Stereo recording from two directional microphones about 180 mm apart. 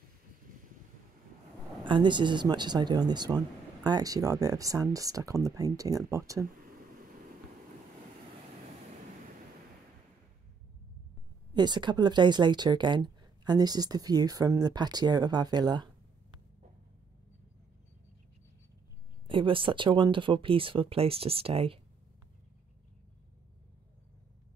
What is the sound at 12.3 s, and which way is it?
Speech, 25° right (ahead or behind).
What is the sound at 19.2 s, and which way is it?
Speech, 30° right (ahead or behind).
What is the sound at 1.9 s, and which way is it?
Speech, 25° right (ahead or behind).